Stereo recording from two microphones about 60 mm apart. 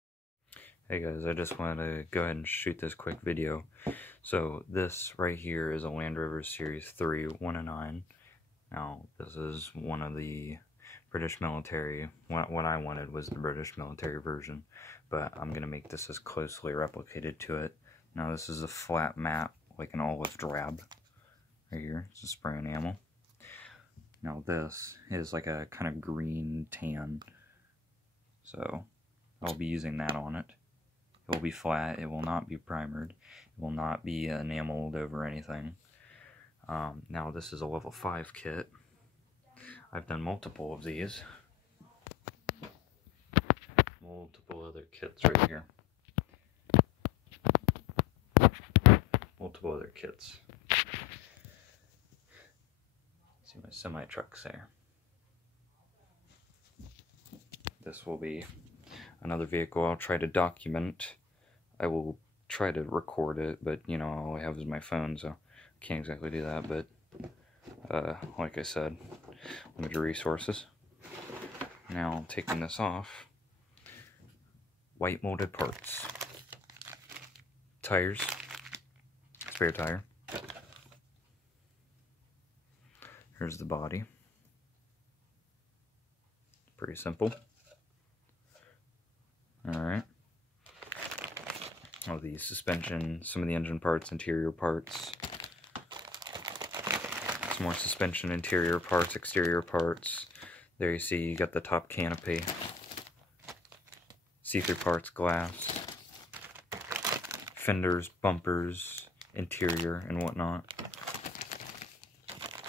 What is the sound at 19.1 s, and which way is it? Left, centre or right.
Speech, left.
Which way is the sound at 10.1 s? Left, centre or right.
Left.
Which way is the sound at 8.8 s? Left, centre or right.
Left.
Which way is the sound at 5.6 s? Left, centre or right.
Left.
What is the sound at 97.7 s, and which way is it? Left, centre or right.
Speech, left.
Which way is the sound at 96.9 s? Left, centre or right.
Right.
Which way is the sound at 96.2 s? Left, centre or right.
Right.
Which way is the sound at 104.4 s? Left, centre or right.
Left.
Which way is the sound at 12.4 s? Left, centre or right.
Left.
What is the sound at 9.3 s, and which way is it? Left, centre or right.
Speech, left.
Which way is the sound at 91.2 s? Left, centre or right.
Right.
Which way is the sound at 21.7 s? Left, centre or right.
Left.